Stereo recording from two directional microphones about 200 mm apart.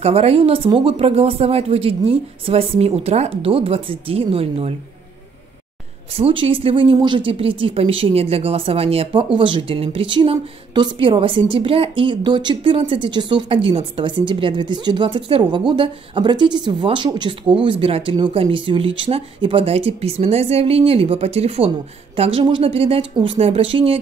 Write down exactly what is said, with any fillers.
Кого района смогут проголосовать в эти дни с восьми утра до двадцати ноль-ноль. В случае, если вы не можете прийти в помещение для голосования по уважительным причинам, то с первого сентября и до четырнадцати часов одиннадцатого сентября две тысячи двадцать второго года обратитесь в вашу участковую избирательную комиссию лично и подайте письменное заявление либо по телефону. Также можно передать устное обращение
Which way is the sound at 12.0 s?
25° right (ahead or behind).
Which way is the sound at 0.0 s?
30° right (ahead or behind).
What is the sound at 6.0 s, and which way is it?
Speech, 30° right (ahead or behind).